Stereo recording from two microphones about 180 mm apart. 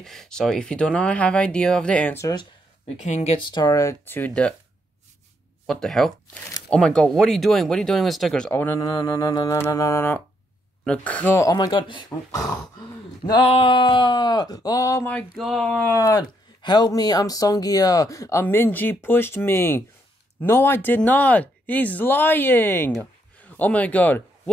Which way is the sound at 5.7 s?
5° left (ahead or behind).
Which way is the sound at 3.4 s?
25° left (ahead or behind).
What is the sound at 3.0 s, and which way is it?
Speech, 40° left (ahead or behind).